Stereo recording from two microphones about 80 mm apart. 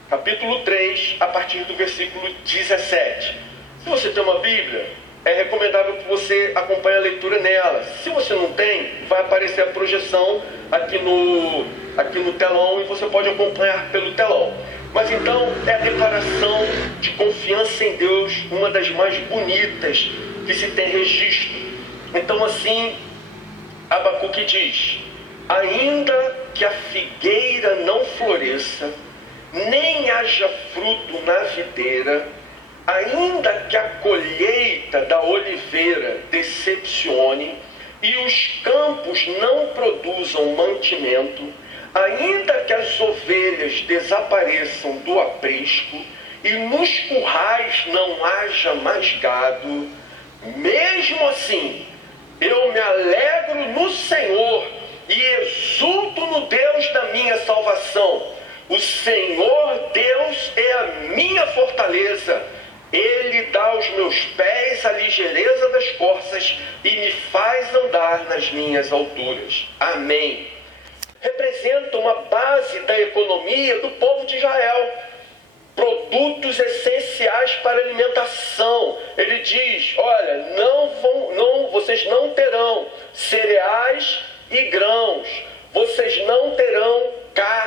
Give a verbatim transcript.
capítulo três, a partir do versículo dezessete. Se você tem uma Bíblia, é recomendável que você acompanhe a leitura nela. Se você não tem, vai aparecer a projeção aqui no, aqui no telão e você pode acompanhar pelo telão. Mas então é a declaração de confiança em Deus, uma das mais bonitas que se tem registro. Então assim, Abacuque diz: ainda que a figueira não floresça, nem haja fruto na videira, ainda que a colheita da oliveira decepcione e os campos não produzam mantimento, ainda que as ovelhas desapareçam do aprisco e nos currais não haja mais gado, mesmo assim eu me alegro no Senhor e exulto no Deus da minha salvação. O Senhor Deus é a minha fortaleza. Ele dá aos meus pés a ligeireza das corças e me faz andar nas minhas alturas. Amém. Representa uma base da economia do povo de Israel. Produtos essenciais para alimentação. Ele diz: olha, não vão, não, vocês não terão cereais e grãos. Vocês não terão carne.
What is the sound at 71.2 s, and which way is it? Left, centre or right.
Speech, left.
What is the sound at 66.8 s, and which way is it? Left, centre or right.
Speech, left.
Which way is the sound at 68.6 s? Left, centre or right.
Left.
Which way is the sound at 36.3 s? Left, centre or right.
Left.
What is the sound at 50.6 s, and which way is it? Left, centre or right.
Speech, left.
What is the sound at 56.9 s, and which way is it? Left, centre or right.
Speech, left.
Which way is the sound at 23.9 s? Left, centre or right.
Left.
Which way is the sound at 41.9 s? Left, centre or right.
Left.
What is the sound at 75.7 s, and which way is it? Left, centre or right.
Speech, left.